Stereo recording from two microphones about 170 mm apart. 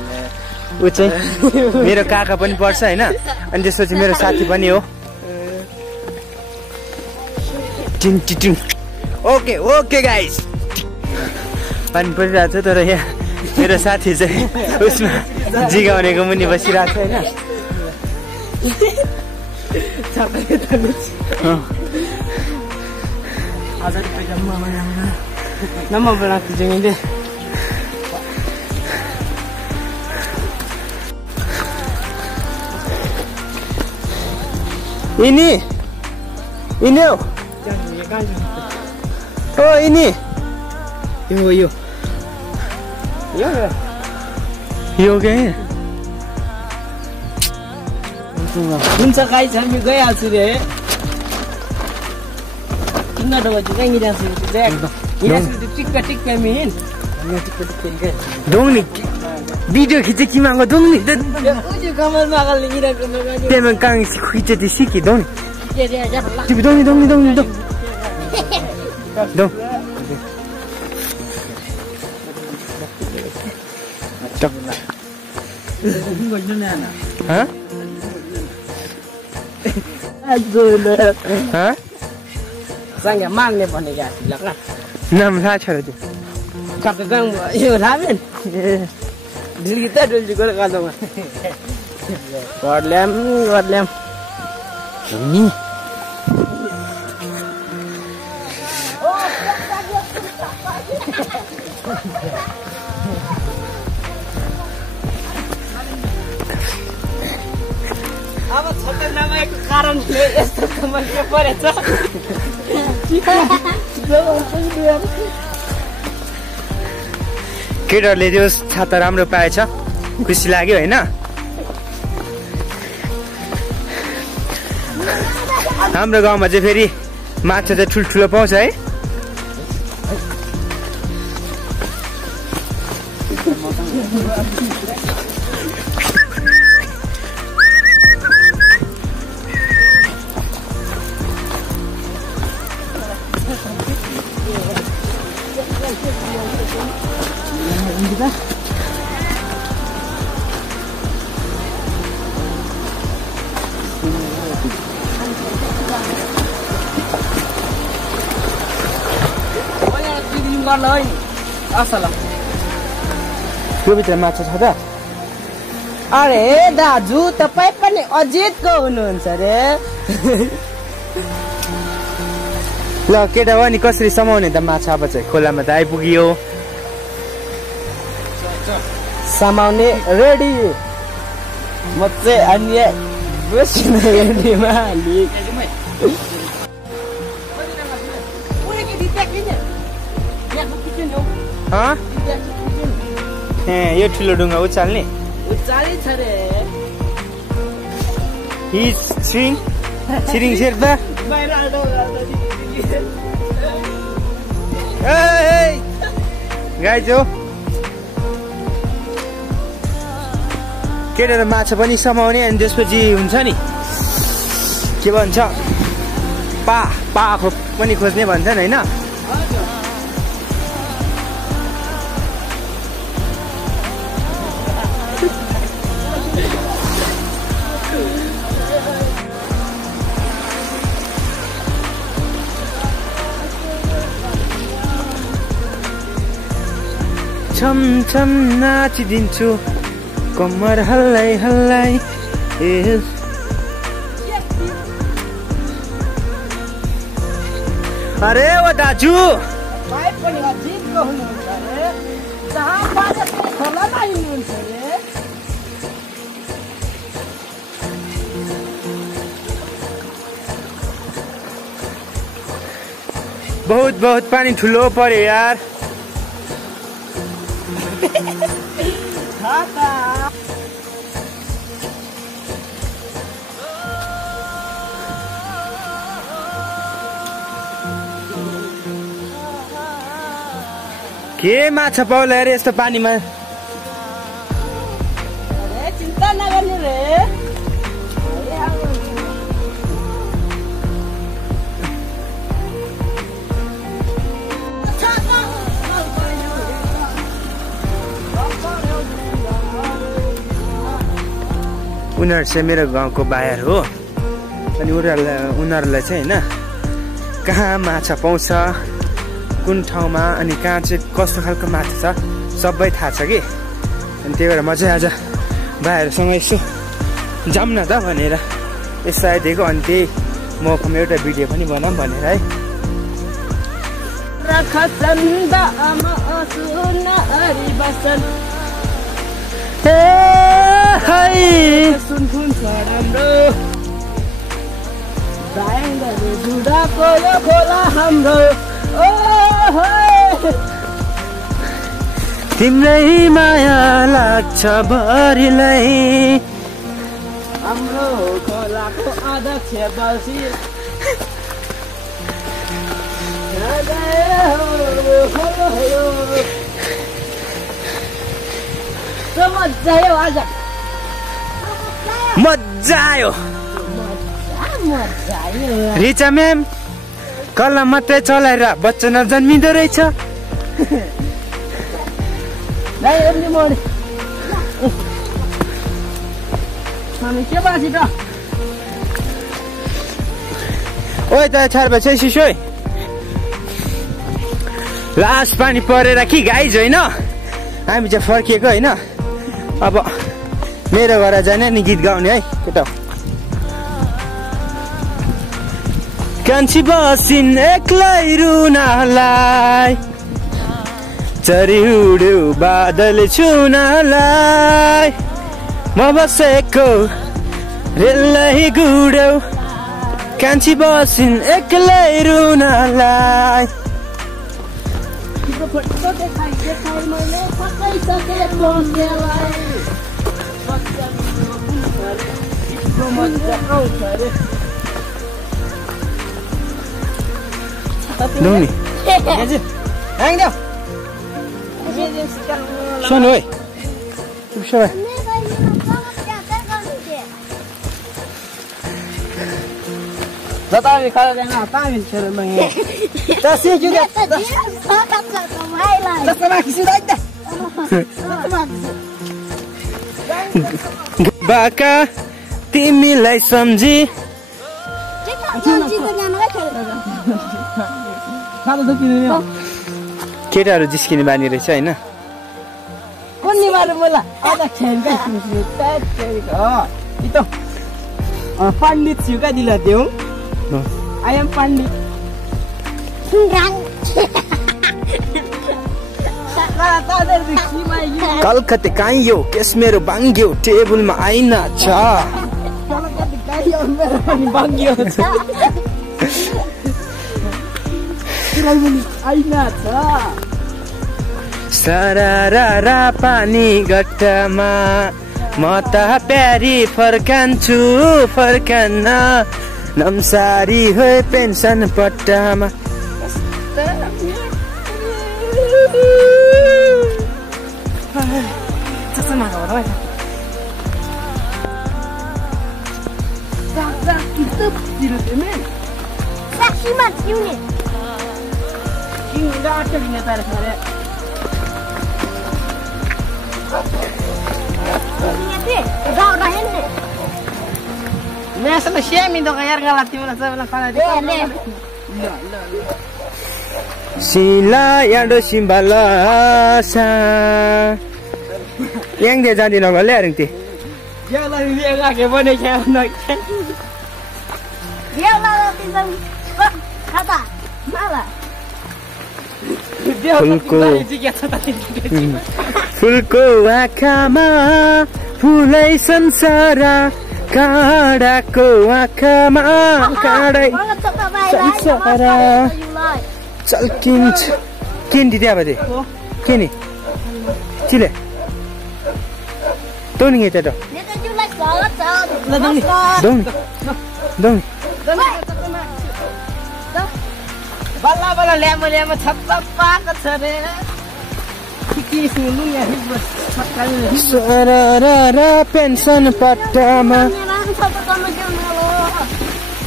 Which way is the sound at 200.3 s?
Centre (ahead or behind).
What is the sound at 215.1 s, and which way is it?
Speech, 5° right (ahead or behind).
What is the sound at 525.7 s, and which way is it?
Music, centre (ahead or behind).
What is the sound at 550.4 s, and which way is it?
Music, 10° left (ahead or behind).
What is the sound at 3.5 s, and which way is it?
Speech, 15° right (ahead or behind).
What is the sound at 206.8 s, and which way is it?
Speech, 10° right (ahead or behind).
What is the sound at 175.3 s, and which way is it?
Speech, centre (ahead or behind).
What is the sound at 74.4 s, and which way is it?
Speech, centre (ahead or behind).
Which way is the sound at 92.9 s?
5° left (ahead or behind).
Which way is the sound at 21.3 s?
10° left (ahead or behind).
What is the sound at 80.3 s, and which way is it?
Speech, 15° left (ahead or behind).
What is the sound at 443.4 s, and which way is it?
A man's voice, 15° right (ahead or behind).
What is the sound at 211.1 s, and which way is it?
Speech, 15° right (ahead or behind).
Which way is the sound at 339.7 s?
Centre (ahead or behind).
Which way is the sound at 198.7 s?
10° right (ahead or behind).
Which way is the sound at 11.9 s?
5° right (ahead or behind).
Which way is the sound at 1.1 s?
25° right (ahead or behind).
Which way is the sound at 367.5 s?
15° right (ahead or behind).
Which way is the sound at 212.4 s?
25° right (ahead or behind).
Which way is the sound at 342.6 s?
10° right (ahead or behind).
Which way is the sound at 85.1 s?
5° right (ahead or behind).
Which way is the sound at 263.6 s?
Centre (ahead or behind).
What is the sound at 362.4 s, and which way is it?
Speech, 15° right (ahead or behind).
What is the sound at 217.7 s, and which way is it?
Speech, 25° right (ahead or behind).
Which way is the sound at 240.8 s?
10° right (ahead or behind).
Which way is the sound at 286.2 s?
Centre (ahead or behind).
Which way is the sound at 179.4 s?
20° left (ahead or behind).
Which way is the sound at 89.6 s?
10° left (ahead or behind).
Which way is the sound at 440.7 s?
5° right (ahead or behind).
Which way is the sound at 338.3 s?
Centre (ahead or behind).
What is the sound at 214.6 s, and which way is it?
Music, 25° right (ahead or behind).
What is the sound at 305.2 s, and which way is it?
Speech, 15° right (ahead or behind).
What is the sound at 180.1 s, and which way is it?
A woman's voice, 5° left (ahead or behind).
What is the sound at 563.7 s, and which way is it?
Speech, 20° left (ahead or behind).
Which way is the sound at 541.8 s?
Centre (ahead or behind).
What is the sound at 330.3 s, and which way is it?
Music, 10° right (ahead or behind).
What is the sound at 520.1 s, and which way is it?
Speech, centre (ahead or behind).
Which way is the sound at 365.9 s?
5° right (ahead or behind).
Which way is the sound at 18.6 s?
30° left (ahead or behind).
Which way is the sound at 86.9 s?
5° right (ahead or behind).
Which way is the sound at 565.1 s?
15° left (ahead or behind).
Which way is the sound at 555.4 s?
10° left (ahead or behind).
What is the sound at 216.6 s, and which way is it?
Speech, 5° right (ahead or behind).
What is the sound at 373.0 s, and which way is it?
Speech, 10° right (ahead or behind).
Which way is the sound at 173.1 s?
20° right (ahead or behind).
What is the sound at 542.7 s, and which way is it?
Speech, 10° right (ahead or behind).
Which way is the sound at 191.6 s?
Centre (ahead or behind).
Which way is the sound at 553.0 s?
10° left (ahead or behind).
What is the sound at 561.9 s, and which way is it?
Speech, 20° left (ahead or behind).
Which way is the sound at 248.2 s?
15° right (ahead or behind).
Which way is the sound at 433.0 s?
35° right (ahead or behind).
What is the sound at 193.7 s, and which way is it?
Speech, centre (ahead or behind).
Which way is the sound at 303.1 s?
Centre (ahead or behind).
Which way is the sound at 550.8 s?
Centre (ahead or behind).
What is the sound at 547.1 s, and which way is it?
Speech, 5° left (ahead or behind).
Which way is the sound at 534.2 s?
20° left (ahead or behind).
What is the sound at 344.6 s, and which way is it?
Music, centre (ahead or behind).